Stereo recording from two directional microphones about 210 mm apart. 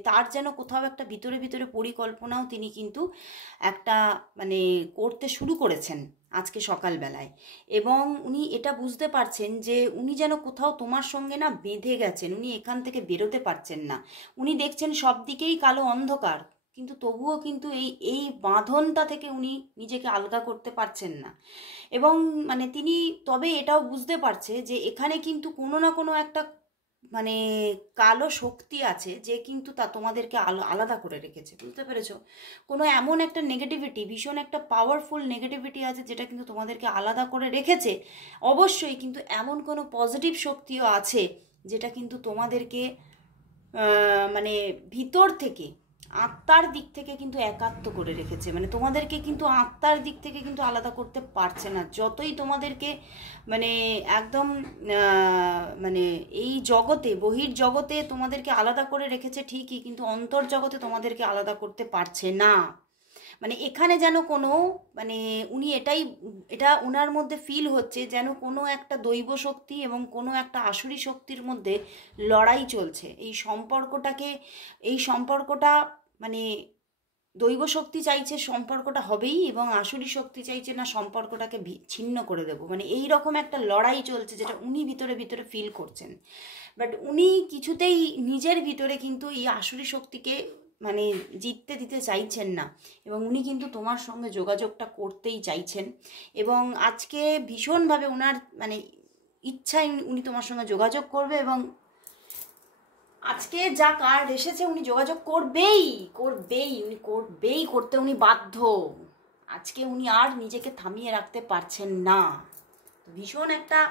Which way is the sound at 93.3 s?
20° right (ahead or behind).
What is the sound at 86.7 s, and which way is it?
Speech, 35° right (ahead or behind).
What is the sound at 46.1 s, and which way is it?
Speech, 30° right (ahead or behind).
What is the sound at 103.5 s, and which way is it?
A woman's voice, 20° right (ahead or behind).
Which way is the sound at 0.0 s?
35° right (ahead or behind).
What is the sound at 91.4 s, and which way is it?
Speech, 40° right (ahead or behind).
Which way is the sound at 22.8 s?
30° right (ahead or behind).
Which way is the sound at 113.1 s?
55° right (ahead or behind).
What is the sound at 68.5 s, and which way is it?
Speech, 40° right (ahead or behind).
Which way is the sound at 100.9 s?
20° right (ahead or behind).